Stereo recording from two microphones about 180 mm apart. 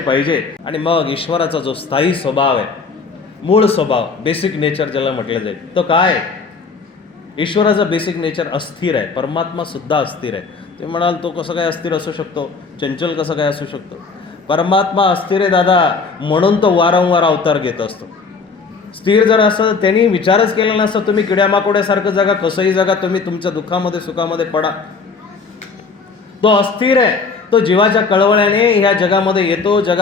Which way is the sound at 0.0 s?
25° left (ahead or behind).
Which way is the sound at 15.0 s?
30° left (ahead or behind).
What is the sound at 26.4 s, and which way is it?
Speech, 30° left (ahead or behind).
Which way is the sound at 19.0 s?
30° left (ahead or behind).